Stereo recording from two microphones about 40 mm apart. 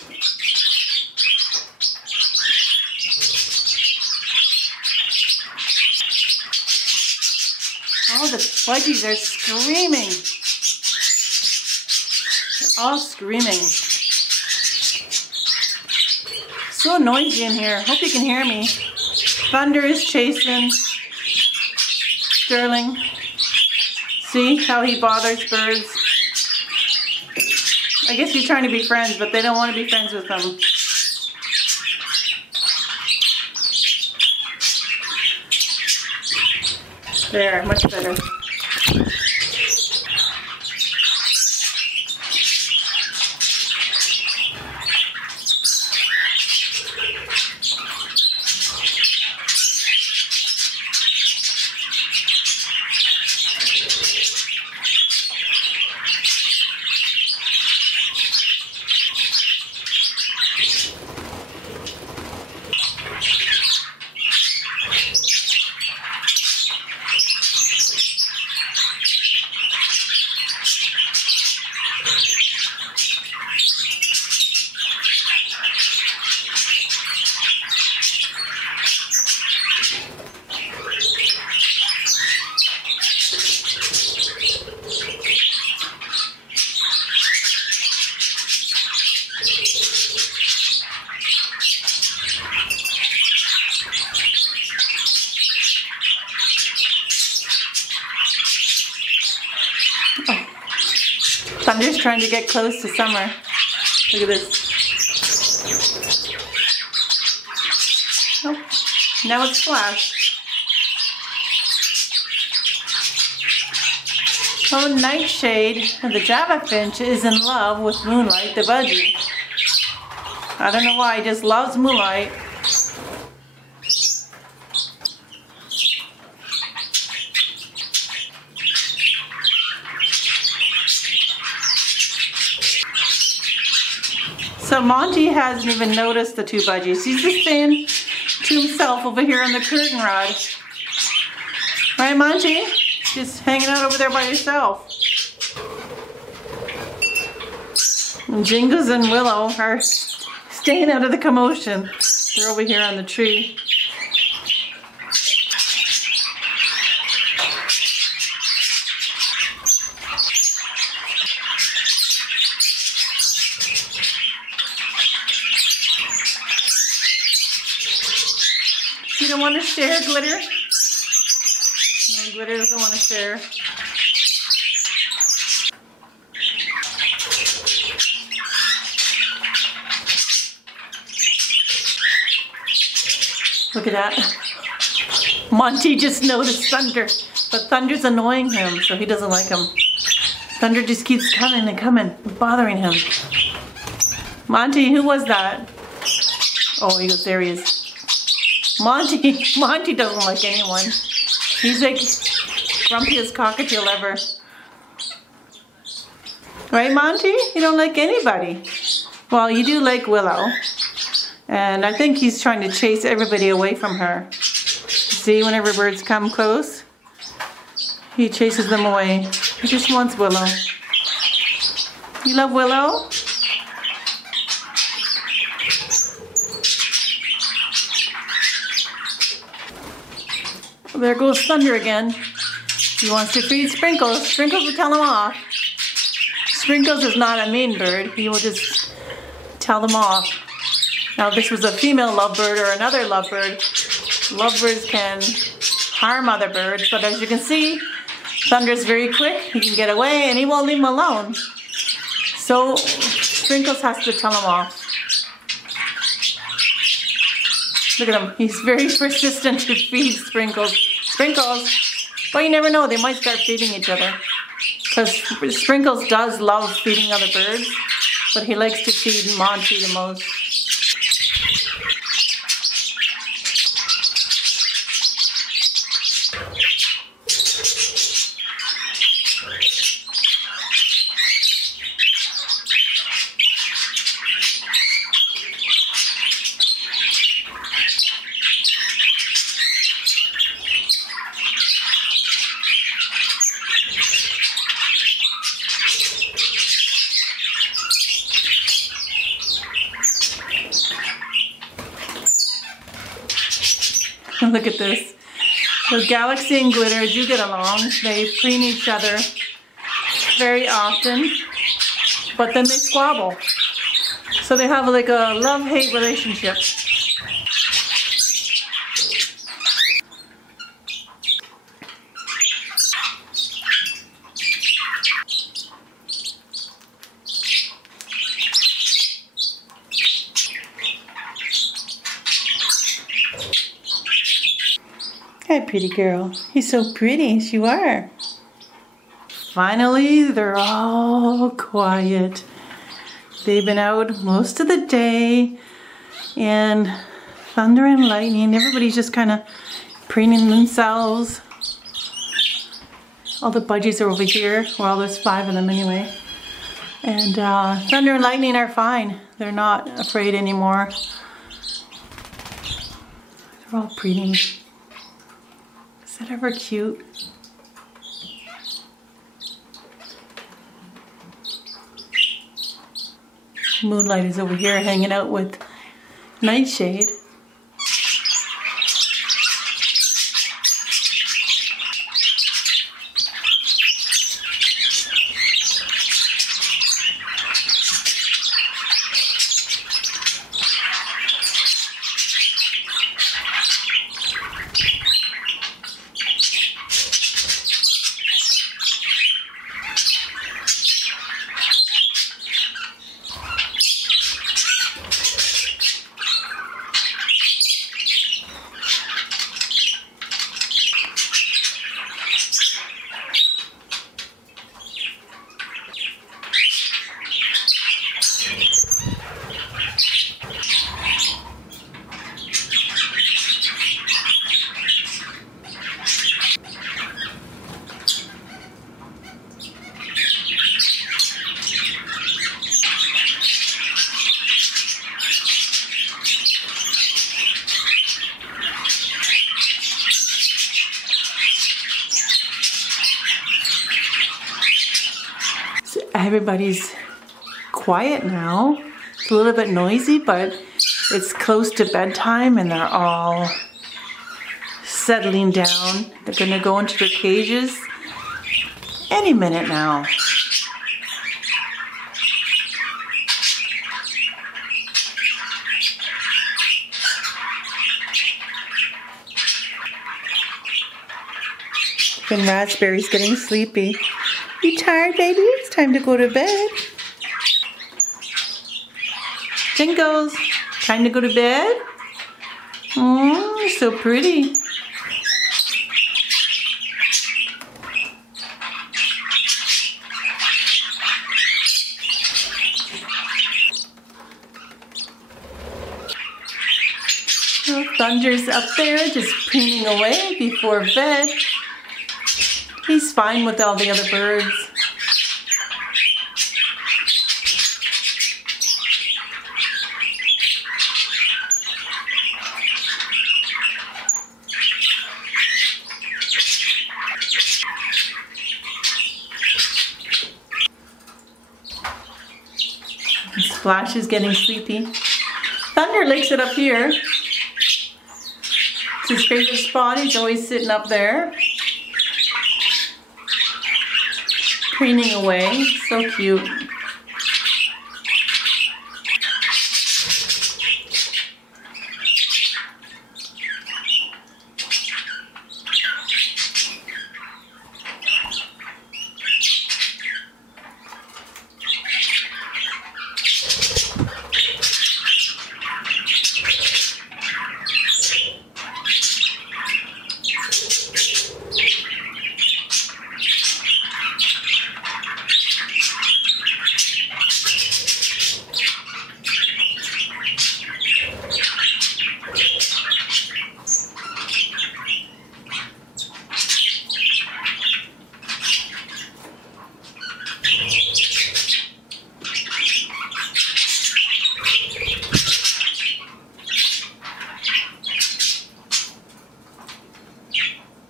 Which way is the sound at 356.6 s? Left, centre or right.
Centre.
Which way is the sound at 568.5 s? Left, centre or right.
Centre.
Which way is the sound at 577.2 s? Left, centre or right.
Centre.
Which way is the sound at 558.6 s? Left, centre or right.
Centre.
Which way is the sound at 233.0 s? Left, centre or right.
Centre.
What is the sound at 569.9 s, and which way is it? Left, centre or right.
Bird, centre.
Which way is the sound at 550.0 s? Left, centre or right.
Left.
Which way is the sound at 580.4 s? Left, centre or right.
Centre.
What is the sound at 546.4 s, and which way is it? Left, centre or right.
Bird, left.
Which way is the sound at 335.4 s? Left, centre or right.
Centre.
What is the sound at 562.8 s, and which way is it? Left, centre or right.
Bird, centre.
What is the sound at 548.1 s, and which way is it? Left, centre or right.
Bird, left.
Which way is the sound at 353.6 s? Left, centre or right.
Centre.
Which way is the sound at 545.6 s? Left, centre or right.
Centre.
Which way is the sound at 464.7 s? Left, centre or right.
Left.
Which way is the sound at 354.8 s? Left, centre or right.
Right.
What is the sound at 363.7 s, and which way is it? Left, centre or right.
A woman's voice, centre.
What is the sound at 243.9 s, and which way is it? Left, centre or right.
Bird, right.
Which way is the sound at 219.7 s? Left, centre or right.
Centre.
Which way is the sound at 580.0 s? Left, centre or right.
Centre.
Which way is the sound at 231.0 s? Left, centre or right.
Centre.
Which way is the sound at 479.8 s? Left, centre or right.
Centre.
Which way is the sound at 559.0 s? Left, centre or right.
Centre.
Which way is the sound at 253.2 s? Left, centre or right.
Centre.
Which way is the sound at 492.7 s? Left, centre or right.
Centre.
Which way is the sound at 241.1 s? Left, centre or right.
Centre.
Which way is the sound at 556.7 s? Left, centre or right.
Centre.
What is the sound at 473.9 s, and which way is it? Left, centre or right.
Speech, centre.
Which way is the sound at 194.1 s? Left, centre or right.
Centre.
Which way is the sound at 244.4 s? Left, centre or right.
Centre.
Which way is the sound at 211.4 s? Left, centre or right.
Centre.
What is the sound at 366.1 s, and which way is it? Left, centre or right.
A woman's voice, centre.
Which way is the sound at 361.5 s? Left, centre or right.
Right.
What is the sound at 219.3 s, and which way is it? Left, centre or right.
Bathtub, right.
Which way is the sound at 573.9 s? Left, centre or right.
Centre.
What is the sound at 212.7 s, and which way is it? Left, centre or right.
Speech, centre.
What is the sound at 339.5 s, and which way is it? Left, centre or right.
Speech, centre.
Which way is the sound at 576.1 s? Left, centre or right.
Centre.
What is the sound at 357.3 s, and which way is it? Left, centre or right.
A woman's voice, centre.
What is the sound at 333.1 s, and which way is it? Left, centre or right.
Bird, centre.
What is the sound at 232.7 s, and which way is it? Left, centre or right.
Bird, centre.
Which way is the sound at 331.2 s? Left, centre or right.
Centre.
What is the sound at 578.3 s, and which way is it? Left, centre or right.
Bird, centre.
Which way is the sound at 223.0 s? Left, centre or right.
Centre.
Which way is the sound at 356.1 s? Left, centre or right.
Right.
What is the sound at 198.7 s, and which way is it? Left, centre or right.
Speech, centre.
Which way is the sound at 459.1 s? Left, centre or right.
Centre.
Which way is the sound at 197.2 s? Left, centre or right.
Centre.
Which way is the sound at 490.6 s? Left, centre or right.
Centre.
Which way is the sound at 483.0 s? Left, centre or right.
Centre.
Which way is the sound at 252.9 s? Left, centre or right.
Right.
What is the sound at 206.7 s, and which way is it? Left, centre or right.
Speech, centre.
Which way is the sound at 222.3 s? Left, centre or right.
Centre.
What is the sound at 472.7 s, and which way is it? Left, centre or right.
Speech, centre.